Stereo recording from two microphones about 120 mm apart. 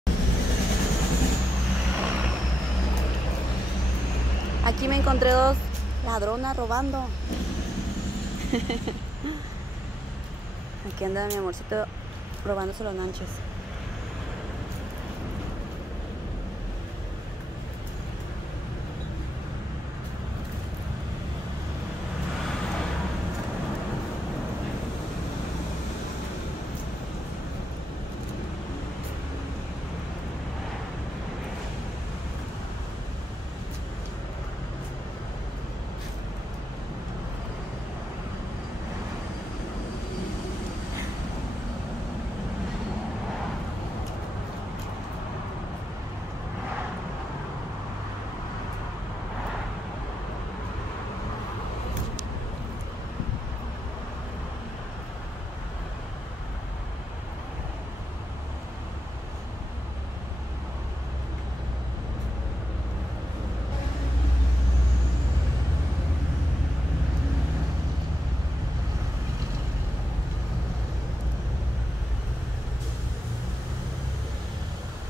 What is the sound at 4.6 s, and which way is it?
Speech, 30° right (ahead or behind).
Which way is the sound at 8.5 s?
65° right (ahead or behind).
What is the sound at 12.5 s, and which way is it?
Speech, 30° right (ahead or behind).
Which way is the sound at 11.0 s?
25° right (ahead or behind).